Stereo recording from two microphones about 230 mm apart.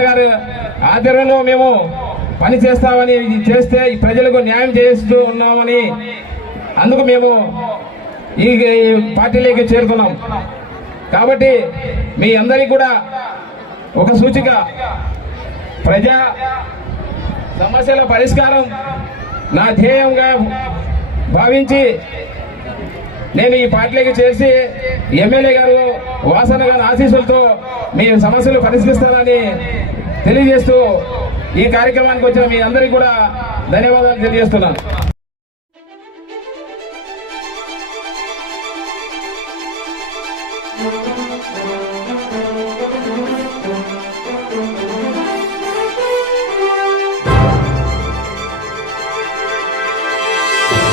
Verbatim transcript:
గారి ఆధ్వర్యంలో మేము పని చేస్తామని చేస్తే ప్రజలకు న్యాయం చేస్తూ ఉన్నామని అందుకు మేము ఈ పార్టీలోకి చేరుకున్నాం. కాబట్టి మీ అందరికీ కూడా ఒక సూచిక, ప్రజా సమస్యల పరిష్కారం నా ధ్యేయంగా భావించి నేను ఈ పార్టీలోకి చేసి ఎమ్మెల్యే గారు వాసన గారి ఆశీస్సులతో మీ సమస్యలు పరిష్కరిస్తానని తెలియజేస్తూ ఈ కార్యక్రమానికి వచ్చిన మీ అందరికీ కూడా ధన్యవాదాలు తెలియజేస్తున్నాను.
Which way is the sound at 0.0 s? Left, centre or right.
Left.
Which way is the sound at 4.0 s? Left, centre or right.
Left.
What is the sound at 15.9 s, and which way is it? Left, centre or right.
A man's voice, left.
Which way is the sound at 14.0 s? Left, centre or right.
Left.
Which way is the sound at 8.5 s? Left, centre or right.
Left.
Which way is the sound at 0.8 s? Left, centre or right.
Left.